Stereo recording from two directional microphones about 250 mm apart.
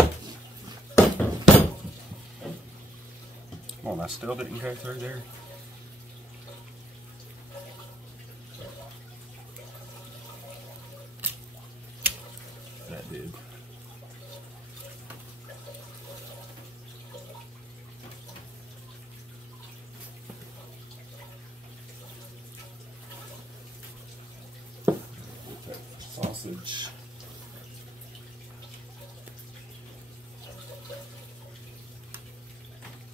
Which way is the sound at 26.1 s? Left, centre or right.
Centre.